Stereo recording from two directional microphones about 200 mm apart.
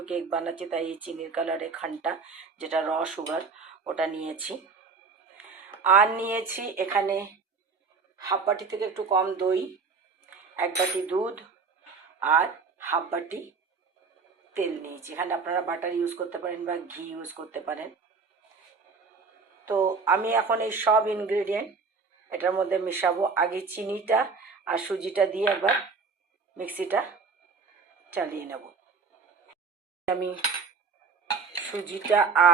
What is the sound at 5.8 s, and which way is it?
Speech, 10° right (ahead or behind).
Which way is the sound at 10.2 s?
10° right (ahead or behind).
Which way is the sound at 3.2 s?
20° right (ahead or behind).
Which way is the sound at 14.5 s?
10° right (ahead or behind).